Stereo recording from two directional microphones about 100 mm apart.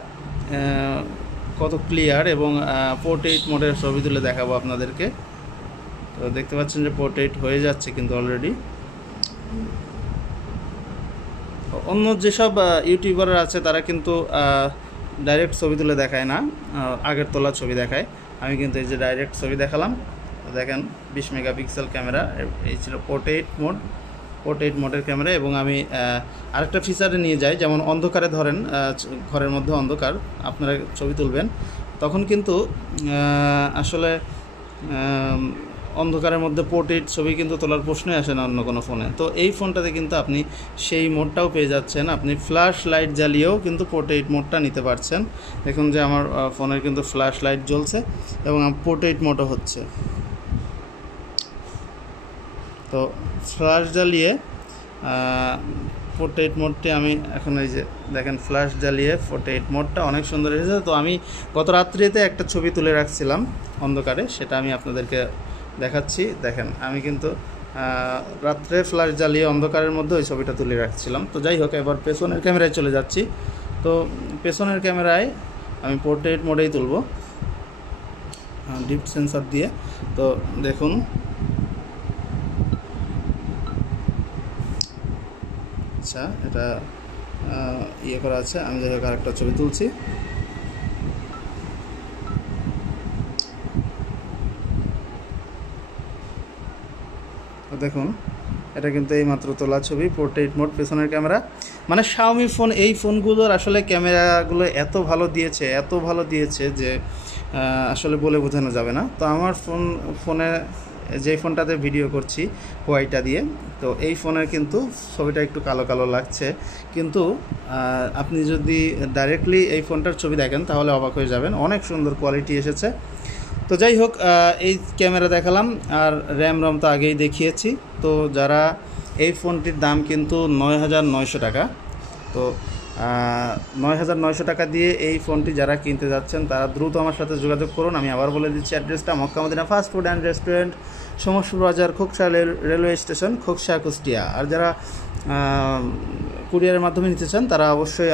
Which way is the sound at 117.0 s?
60° left (ahead or behind).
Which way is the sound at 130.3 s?
90° left.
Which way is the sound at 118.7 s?
45° left (ahead or behind).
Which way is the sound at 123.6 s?
55° left (ahead or behind).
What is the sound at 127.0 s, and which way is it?
Speech, 75° left (ahead or behind).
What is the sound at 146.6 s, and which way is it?
Speech, 60° left (ahead or behind).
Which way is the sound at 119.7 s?
50° left (ahead or behind).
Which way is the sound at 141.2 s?
45° left (ahead or behind).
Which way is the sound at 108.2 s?
35° left (ahead or behind).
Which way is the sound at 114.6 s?
35° left (ahead or behind).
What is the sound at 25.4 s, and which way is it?
Speech, 65° left (ahead or behind).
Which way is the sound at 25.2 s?
50° left (ahead or behind).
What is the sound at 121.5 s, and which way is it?
Speech, 35° left (ahead or behind).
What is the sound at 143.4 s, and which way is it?
Speech, 45° left (ahead or behind).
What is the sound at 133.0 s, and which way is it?
Speech, 35° left (ahead or behind).